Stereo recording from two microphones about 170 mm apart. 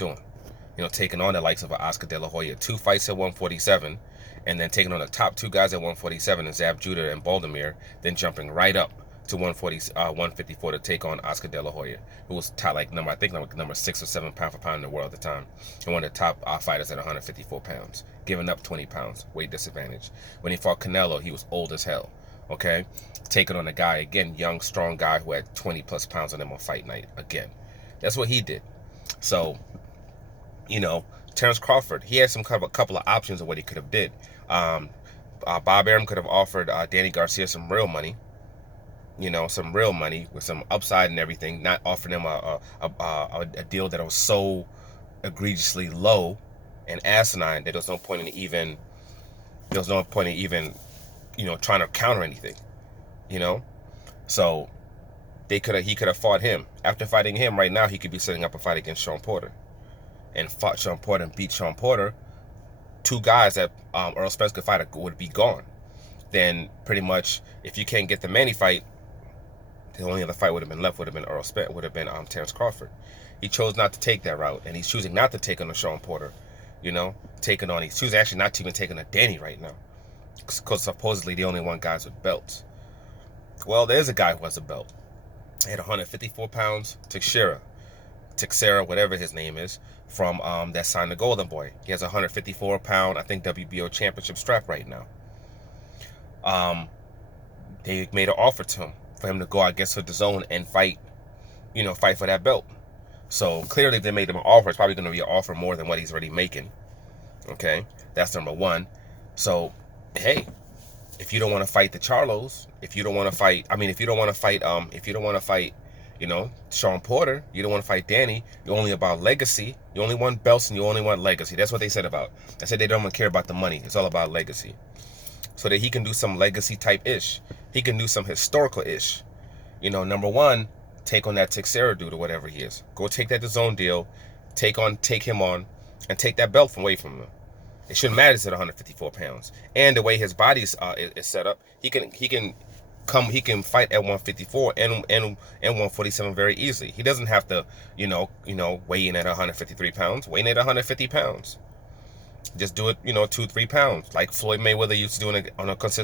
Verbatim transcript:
doing. You know, taking on the likes of Oscar De La Hoya, two fights at one forty-seven, and then taking on the top two guys at one forty-seven, and Zab Judah and Baldomir, then jumping right up to one forty, uh, one fifty-four to take on Oscar De La Hoya, who was top, like number I think number, number six or seven pound for pound in the world at the time, and one of the top uh, fighters at one fifty-four pounds, giving up twenty pounds, weight disadvantage. When he fought Canelo, he was old as hell. Okay, taking on a guy again, young, strong guy who had twenty plus pounds on him on fight night. Again, that's what he did. So, you know, Terence Crawford, he had some kind of a couple of options of what he could have did. Um, uh, Bob Arum could have offered uh, Danny Garcia some real money. You know, some real money with some upside and everything. Not offering him a a, a, a deal that was so egregiously low and asinine that there was no point in even there was no point in even. you know, trying to counter anything, you know? So they could have, he could have fought him. After fighting him right now, he could be setting up a fight against Sean Porter. And fought Sean Porter and beat Sean Porter. Two guys that um, Earl Spence could fight would be gone. Then pretty much, if you can't get the Manny fight, the only other fight would have been left would have been Earl Spence, would have been um, Terence Crawford. He chose not to take that route, and he's choosing not to take on a Sean Porter, you know? Taking on, he's choosing actually not to even take on a Danny right now. Because supposedly they only want guys with belts. Well, there's a guy who has a belt. At one fifty-four pounds, Teixeira, Teixeira, whatever his name is, from um, that signed the Golden Boy. He has a one fifty-four pound, I think, W B O championship strap right now. Um, they made an offer to him for him to go out against the zone and fight, you know, fight for that belt. So clearly, if they made him an offer, it's probably going to be an offer more than what he's already making. Okay, that's number one. So. Hey, if you don't want to fight the Charlos, if you don't want to fight, I mean, if you don't want to fight, um, if you don't want to fight, you know, Sean Porter, you don't want to fight Danny, you're only about legacy, you only want belts and you only want legacy. That's what they said about. I said they don't even care about the money. It's all about legacy. So that he can do some legacy type ish. He can do some historical ish. You know, number one, take on that Teixeira dude or whatever he is. Go take that DAZN deal, take on, take him on, and take that belt from away from him. It shouldn't matter at one fifty-four pounds, and the way his body's uh, is, is set up, he can he can come he can fight at one fifty-four and and and one forty-seven very easily. He doesn't have to you know you know weigh in at one fifty-three pounds, weigh in at one fifty pounds. Just do it you know two three pounds like Floyd Mayweather used to do on a, on a consistent.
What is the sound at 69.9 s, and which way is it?
Speech, 10° left (ahead or behind).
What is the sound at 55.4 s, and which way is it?
Speech, 5° left (ahead or behind).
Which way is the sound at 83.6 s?
15° left (ahead or behind).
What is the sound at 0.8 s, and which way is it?
Speech, 15° left (ahead or behind).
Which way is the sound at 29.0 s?
10° left (ahead or behind).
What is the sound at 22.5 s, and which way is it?
Speech, 15° left (ahead or behind).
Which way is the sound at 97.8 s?
15° left (ahead or behind).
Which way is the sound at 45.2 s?
15° left (ahead or behind).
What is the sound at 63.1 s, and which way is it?
Speech, 10° left (ahead or behind).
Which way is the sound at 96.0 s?
15° left (ahead or behind).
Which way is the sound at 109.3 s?
15° left (ahead or behind).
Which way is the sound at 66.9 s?
15° left (ahead or behind).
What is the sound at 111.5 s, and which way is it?
Speech, 15° left (ahead or behind).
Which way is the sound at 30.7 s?
10° left (ahead or behind).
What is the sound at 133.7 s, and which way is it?
Speech, 10° left (ahead or behind).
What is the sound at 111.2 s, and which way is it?
Speech, 10° left (ahead or behind).